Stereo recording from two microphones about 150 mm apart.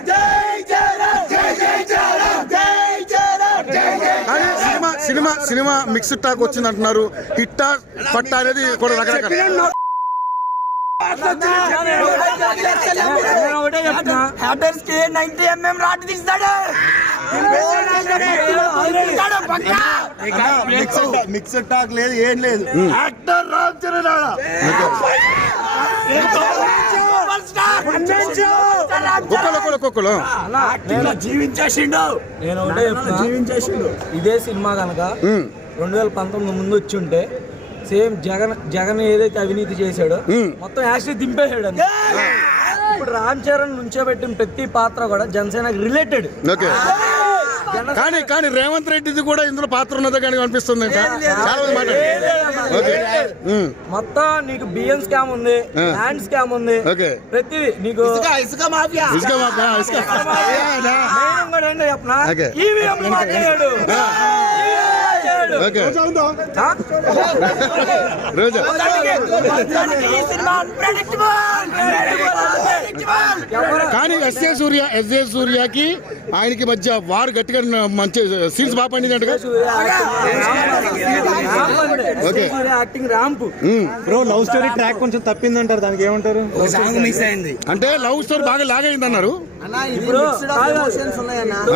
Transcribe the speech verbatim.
Cinema cinema mixed talk వచ్చింది అంటున్నారు. హిట్టా పట్టా అనేది కూడా రకరకాల. నైన్టీ ఎంఎం రాడ్ తీస్తాడు. మిక్స్డ్ టాక్ లేదు, ఏం లేదు. యాక్టర్ రామ్ చరణ్ జీవించేసిండు జీవించేసిండు ఇదే సినిమా కనుక రెండు వేల పంతొమ్మిది ముందు వచ్చి ఉంటే సేమ్ జగన్ జగన్ ఏదైతే అవినీతి చేశాడో మొత్తం యాక్చువల్లీ దింపేసాడు అని. ఇప్పుడు రామ్ చరణ్ నుంచోబెట్టిన ప్రతి పాత్ర కూడా జనసేనకి రిలేటెడ్. కానీ కానీ రేవంత్ రెడ్డిది కూడా ఇందులో పాత్ర ఉన్నదో కానీ అనిపిస్తుంది. మొత్తం నీకు బియ్యం స్కామ్ ఉంది, ల్యాండ్ స్కామ్ ఉంది, ప్రతి నీకు ఇసుక మాఫియా కానీ ఎస్ఏ సూర్య ఎస్ఏ సూర్యకి ఆయనకి మధ్య వారు గట్టిగా మంచి సీన్స్ బాగా పండిందంట. లవ్ స్టోరీ ట్రాక్ కొంచెం తప్పిందంటారు, దానికి ఏమంటారు? అంటే లవ్ స్టోరీ బాగా లాగ్ అయింది అన్నారు.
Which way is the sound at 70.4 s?
10° right (ahead or behind).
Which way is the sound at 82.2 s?
60° left (ahead or behind).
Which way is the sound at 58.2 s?
35° right (ahead or behind).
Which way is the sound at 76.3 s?
85° left.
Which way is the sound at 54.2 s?
Centre (ahead or behind).